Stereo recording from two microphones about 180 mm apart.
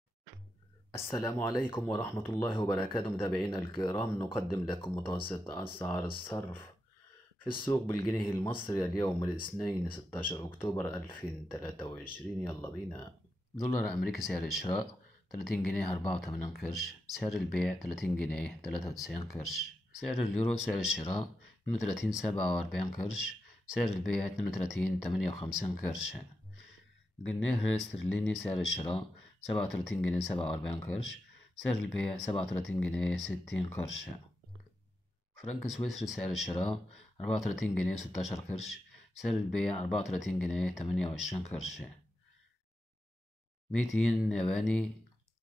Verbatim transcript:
السلام عليكم ورحمة الله وبركاته. متابعينا الكرام، نقدم لكم متوسط أسعار الصرف في السوق بالجنيه المصري اليوم الاثنين ستة عشر أكتوبر ألفين وثلاثة وعشرين. يلا بينا. دولار أمريكي سعر الشراء ثلاثين جنيه أربعة وثمانين قرش، سعر البيع ثلاثين جنيه ثلاثة وتسعين قرش. سعر اليورو سعر الشراء اثنين وثلاثين سبعة وأربعين قرش، سعر البيع اثنين وثلاثين ثمانية وخمسين قرش. جنيه استرليني سعر الشراء سبعة وثلاثين جنيه سبعة وأربعين قرش، سعر البيع سبعة وثلاثين جنيه ستين قرش. فرنك سويسري سعر الشراء أربعة وثلاثين جنيه ستة عشر قرش، سعر البيع أربعة وثلاثين جنيه ثمانية وعشرين قرش. مئتين ياباني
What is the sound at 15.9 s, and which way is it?
Speech, 15° left (ahead or behind).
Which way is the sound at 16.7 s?
Centre (ahead or behind).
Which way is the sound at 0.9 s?
20° left (ahead or behind).